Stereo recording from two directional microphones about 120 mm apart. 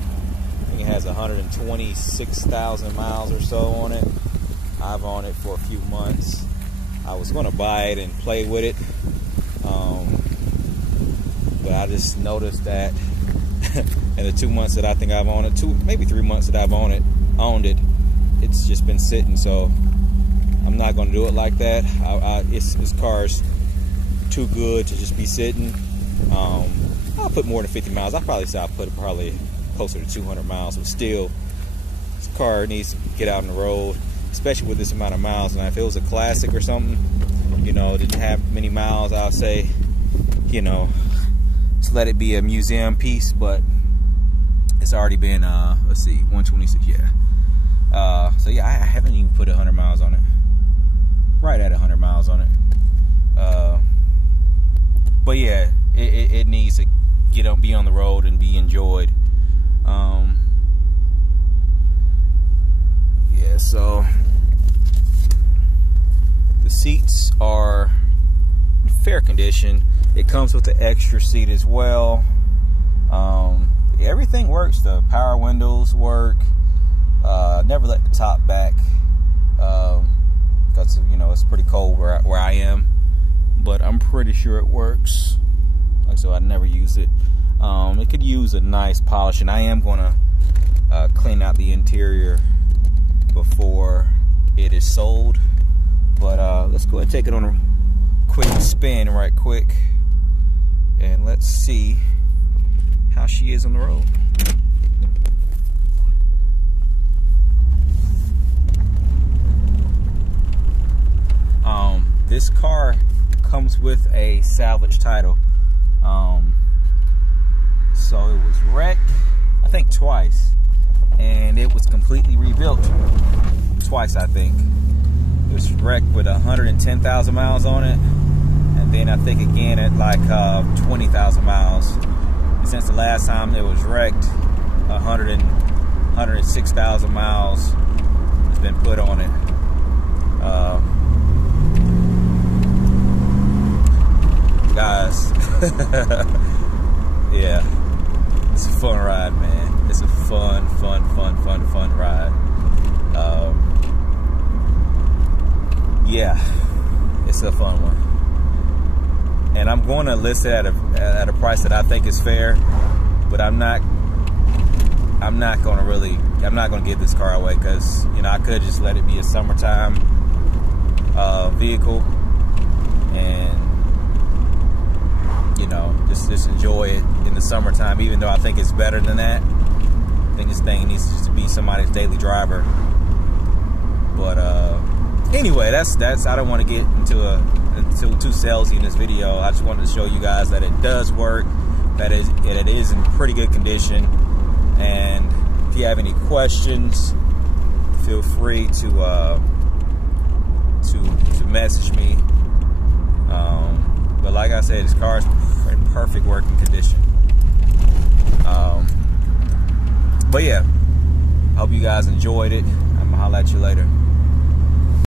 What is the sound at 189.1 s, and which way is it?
Speech, 25° left (ahead or behind).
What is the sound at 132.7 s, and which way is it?
Speech, 20° left (ahead or behind).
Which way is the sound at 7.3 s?
60° left (ahead or behind).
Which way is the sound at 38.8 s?
75° left (ahead or behind).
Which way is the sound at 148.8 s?
30° left (ahead or behind).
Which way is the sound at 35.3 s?
90° left.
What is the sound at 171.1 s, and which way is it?
Speech, 25° left (ahead or behind).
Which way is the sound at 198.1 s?
25° left (ahead or behind).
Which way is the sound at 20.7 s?
90° left.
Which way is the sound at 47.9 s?
10° left (ahead or behind).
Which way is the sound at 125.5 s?
25° left (ahead or behind).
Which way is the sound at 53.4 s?
10° left (ahead or behind).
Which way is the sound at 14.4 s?
90° left.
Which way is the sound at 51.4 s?
50° left (ahead or behind).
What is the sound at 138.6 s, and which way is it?
Speech, 30° left (ahead or behind).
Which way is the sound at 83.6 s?
10° right (ahead or behind).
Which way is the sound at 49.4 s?
55° left (ahead or behind).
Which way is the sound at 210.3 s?
20° left (ahead or behind).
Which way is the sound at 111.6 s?
30° left (ahead or behind).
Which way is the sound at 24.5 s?
65° left (ahead or behind).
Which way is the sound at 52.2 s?
35° left (ahead or behind).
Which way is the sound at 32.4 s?
90° left.